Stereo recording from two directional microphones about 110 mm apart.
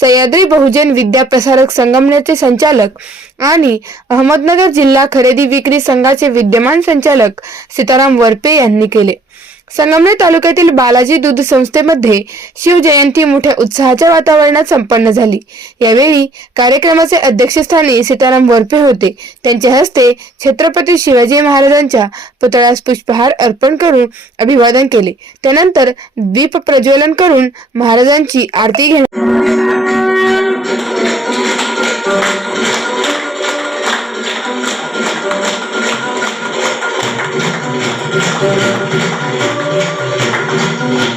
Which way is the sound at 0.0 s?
30° right (ahead or behind).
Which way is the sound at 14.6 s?
20° right (ahead or behind).